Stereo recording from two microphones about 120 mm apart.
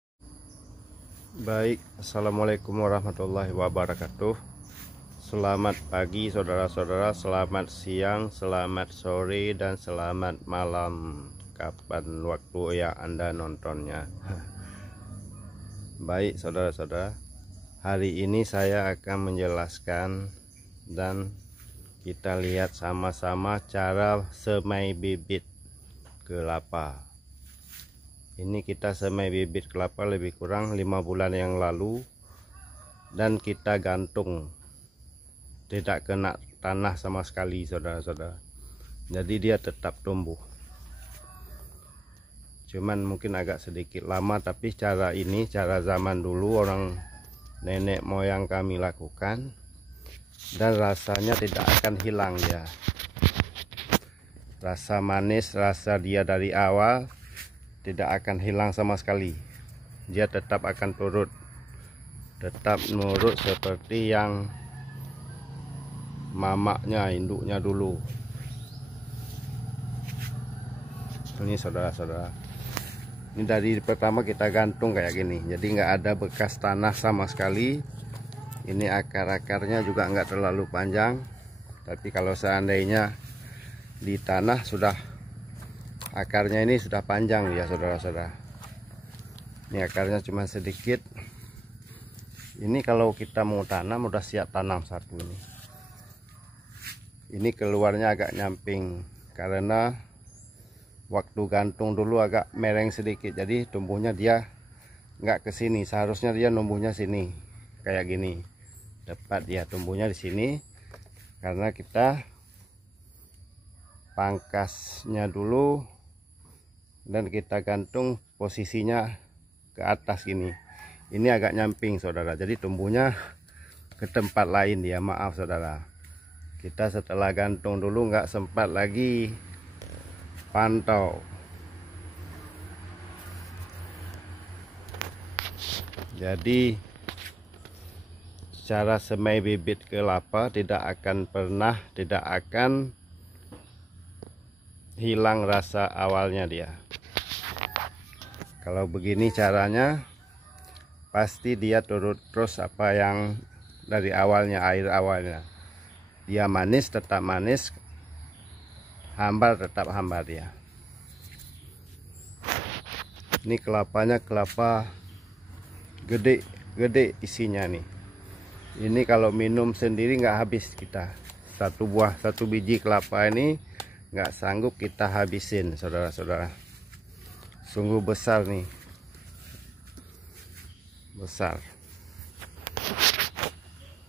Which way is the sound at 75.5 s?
10° right (ahead or behind).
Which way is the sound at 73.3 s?
10° left (ahead or behind).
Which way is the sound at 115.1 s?
5° right (ahead or behind).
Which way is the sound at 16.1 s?
Centre (ahead or behind).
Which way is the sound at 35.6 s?
5° right (ahead or behind).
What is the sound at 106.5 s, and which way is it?
Speech, 5° left (ahead or behind).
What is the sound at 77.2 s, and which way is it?
Speech, centre (ahead or behind).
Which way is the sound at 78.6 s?
5° left (ahead or behind).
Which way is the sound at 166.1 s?
5° right (ahead or behind).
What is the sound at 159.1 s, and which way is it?
Speech, 10° right (ahead or behind).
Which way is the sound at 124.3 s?
5° right (ahead or behind).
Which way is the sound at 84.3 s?
Centre (ahead or behind).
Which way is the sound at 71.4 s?
15° left (ahead or behind).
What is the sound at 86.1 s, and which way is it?
Speech, centre (ahead or behind).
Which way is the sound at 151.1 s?
5° right (ahead or behind).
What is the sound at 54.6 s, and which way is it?
Speech, 5° right (ahead or behind).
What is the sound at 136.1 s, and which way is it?
Speech, 5° right (ahead or behind).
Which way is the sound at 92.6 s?
5° right (ahead or behind).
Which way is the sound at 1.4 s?
Centre (ahead or behind).